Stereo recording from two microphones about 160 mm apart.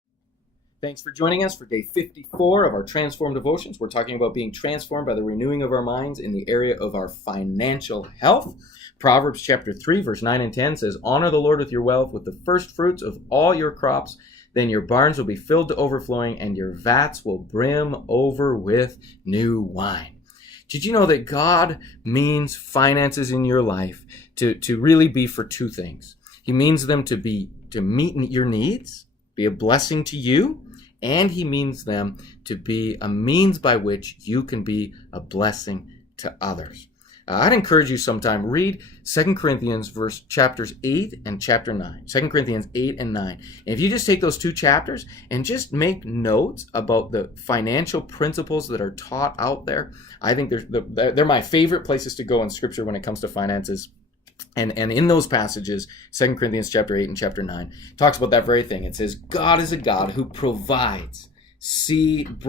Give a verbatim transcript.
Thanks for joining us for day fifty-four of our Transform Devotions. We're talking about being transformed by the renewing of our minds in the area of our financial health. Proverbs chapter three, verse nine and ten says, "Honor the Lord with your wealth, with the first fruits of all your crops. Then your barns will be filled to overflowing, and your vats will brim over with new wine." Did you know that God means finances in your life to, to really be for two things? He means them to be to meet your needs, be a blessing to you, and he means them to be a means by which you can be a blessing to others. Uh, I'd encourage you sometime, read Second Corinthians verse chapters eight and chapter nine. Second Corinthians eight and nine. And if you just take those two chapters and just make notes about the financial principles that are taught out there, I think they're, they're my favorite places to go in Scripture when it comes to finances. And and in those passages, Second Corinthians chapter eight and chapter nine talks about that very thing. It says, God is a God who provides seed,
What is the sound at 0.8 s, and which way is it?
Speech, 30° left (ahead or behind).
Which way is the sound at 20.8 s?
20° left (ahead or behind).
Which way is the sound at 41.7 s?
25° left (ahead or behind).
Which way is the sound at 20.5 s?
25° left (ahead or behind).